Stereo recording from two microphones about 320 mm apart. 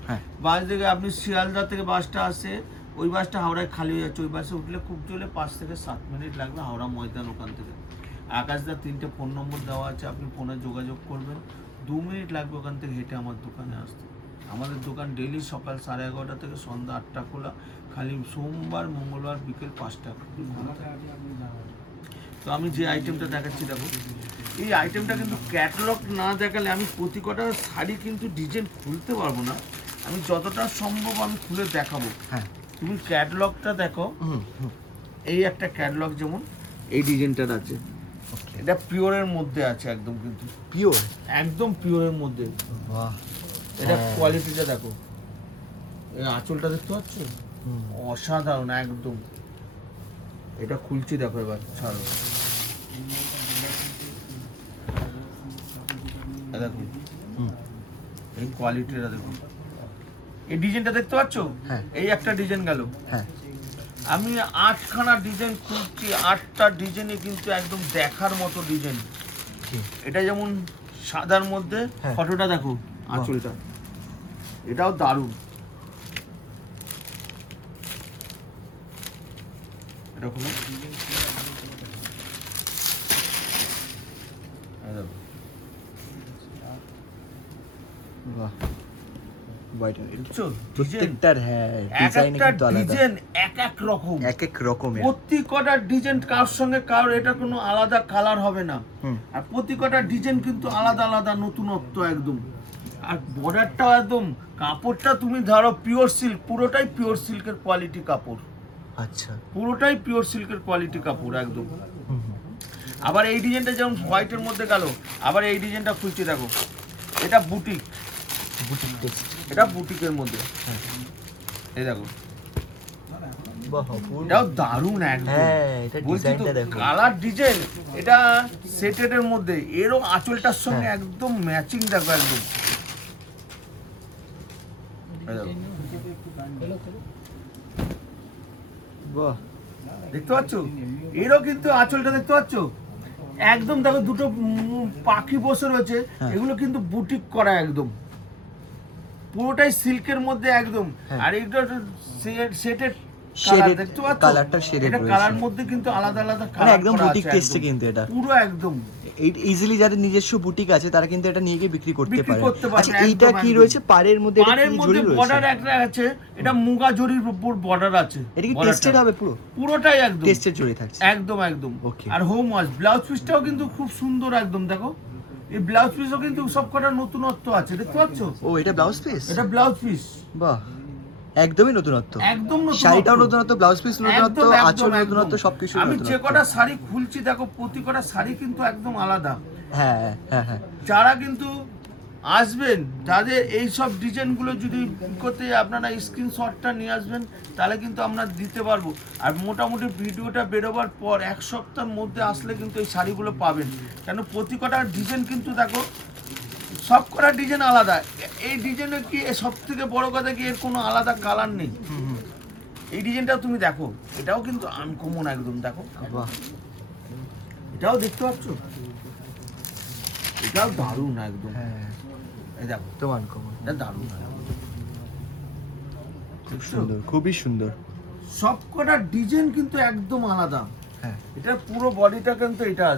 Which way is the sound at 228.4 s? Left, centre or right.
Centre.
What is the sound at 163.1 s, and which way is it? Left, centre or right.
Speech, centre.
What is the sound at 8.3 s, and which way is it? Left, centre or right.
A man's voice, centre.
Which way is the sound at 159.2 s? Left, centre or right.
Centre.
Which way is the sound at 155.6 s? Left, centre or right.
Centre.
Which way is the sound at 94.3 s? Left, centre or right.
Centre.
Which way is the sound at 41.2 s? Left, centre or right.
Centre.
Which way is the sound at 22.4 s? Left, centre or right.
Centre.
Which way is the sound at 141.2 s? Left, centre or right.
Centre.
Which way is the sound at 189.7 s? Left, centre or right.
Centre.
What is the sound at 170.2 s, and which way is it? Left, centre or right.
Speech, left.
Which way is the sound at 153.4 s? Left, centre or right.
Centre.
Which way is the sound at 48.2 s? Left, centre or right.
Centre.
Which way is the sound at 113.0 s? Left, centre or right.
Centre.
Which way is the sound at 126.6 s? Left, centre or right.
Centre.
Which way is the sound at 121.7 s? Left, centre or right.
Centre.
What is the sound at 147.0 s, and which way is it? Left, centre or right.
Speech, centre.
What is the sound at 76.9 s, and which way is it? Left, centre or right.
Crushing, centre.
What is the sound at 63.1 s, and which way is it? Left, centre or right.
Speech, centre.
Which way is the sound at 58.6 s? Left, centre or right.
Centre.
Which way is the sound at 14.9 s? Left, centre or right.
Centre.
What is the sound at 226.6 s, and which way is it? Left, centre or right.
A man's voice, left.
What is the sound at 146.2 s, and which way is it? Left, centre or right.
Speech, centre.